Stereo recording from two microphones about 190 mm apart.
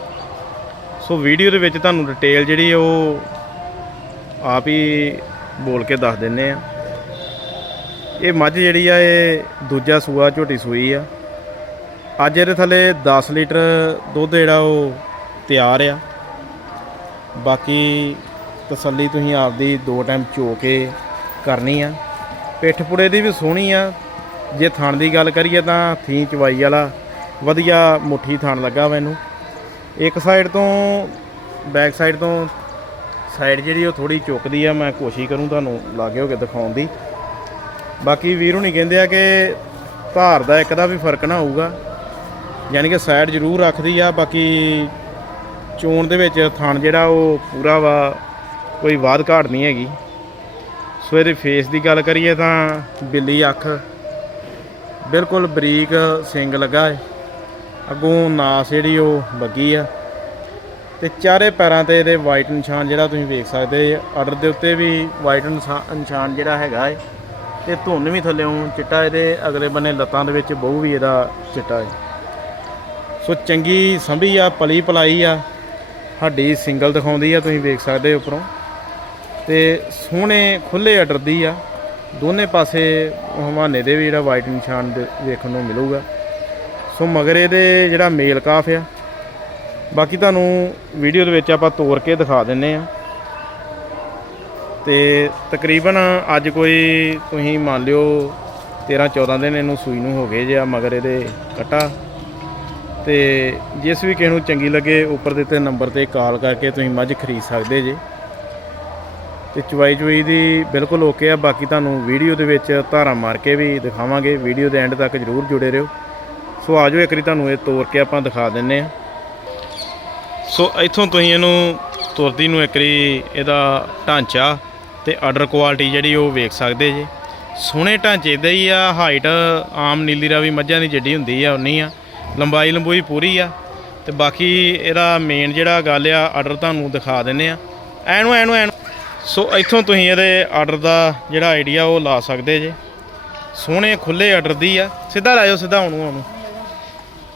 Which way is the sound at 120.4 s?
Centre (ahead or behind).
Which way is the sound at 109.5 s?
15° right (ahead or behind).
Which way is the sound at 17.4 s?
25° right (ahead or behind).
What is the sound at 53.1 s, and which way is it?
Speech, 20° right (ahead or behind).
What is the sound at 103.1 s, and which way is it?
Speech, 10° left (ahead or behind).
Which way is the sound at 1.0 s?
5° left (ahead or behind).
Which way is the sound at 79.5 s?
15° right (ahead or behind).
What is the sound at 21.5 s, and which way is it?
Speech, 15° right (ahead or behind).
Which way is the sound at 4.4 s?
10° left (ahead or behind).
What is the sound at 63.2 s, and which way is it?
Speech, 20° right (ahead or behind).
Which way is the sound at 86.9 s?
15° right (ahead or behind).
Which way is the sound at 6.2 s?
15° right (ahead or behind).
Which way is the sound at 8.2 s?
10° right (ahead or behind).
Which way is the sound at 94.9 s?
15° right (ahead or behind).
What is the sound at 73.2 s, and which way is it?
Speech, 20° right (ahead or behind).